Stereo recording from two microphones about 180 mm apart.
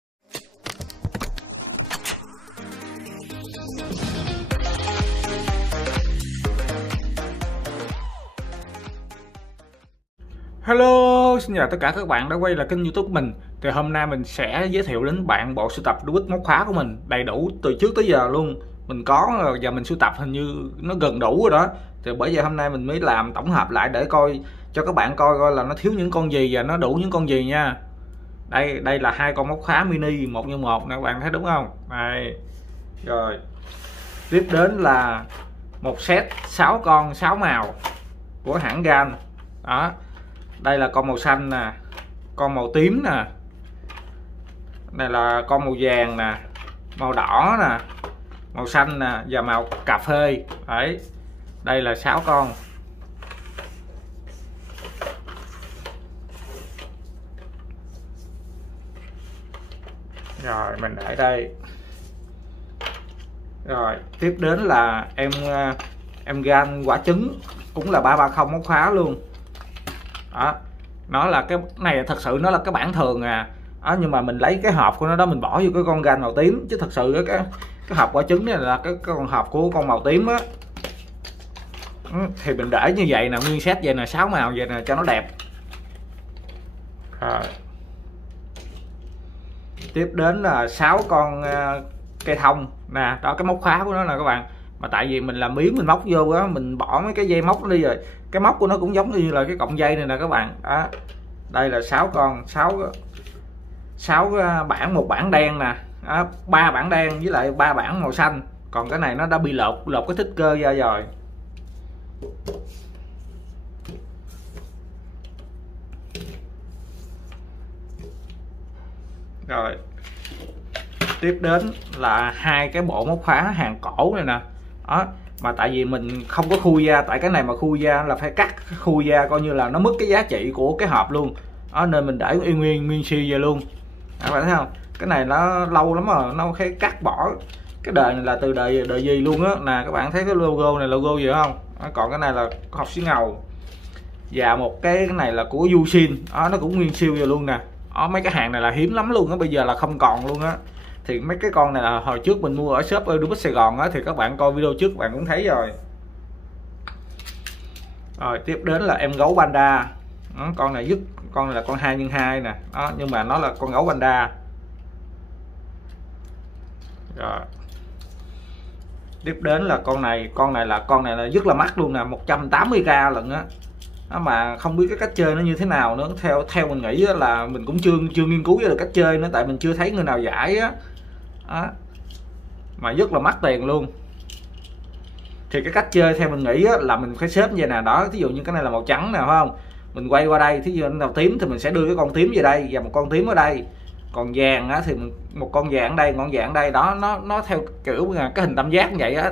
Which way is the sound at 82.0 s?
5° right (ahead or behind).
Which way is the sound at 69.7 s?
5° right (ahead or behind).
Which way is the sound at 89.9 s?
5° right (ahead or behind).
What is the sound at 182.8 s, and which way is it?
Speech, 5° right (ahead or behind).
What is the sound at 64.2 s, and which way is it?
Speech, 5° right (ahead or behind).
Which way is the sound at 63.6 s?
15° right (ahead or behind).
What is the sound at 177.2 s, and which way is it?
A man's voice, 5° right (ahead or behind).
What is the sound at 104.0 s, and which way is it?
Speech, 10° right (ahead or behind).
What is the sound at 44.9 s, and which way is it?
Speech, 5° right (ahead or behind).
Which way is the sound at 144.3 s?
5° right (ahead or behind).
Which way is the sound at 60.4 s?
20° right (ahead or behind).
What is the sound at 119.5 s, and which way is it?
Speech, centre (ahead or behind).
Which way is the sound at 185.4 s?
5° right (ahead or behind).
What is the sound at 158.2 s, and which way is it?
Speech, 5° right (ahead or behind).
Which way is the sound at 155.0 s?
10° left (ahead or behind).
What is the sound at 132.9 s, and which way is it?
Speech, 5° right (ahead or behind).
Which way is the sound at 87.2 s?
25° right (ahead or behind).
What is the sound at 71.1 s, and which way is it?
Speech, centre (ahead or behind).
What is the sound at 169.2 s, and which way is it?
Speech, 5° right (ahead or behind).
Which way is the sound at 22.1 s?
Centre (ahead or behind).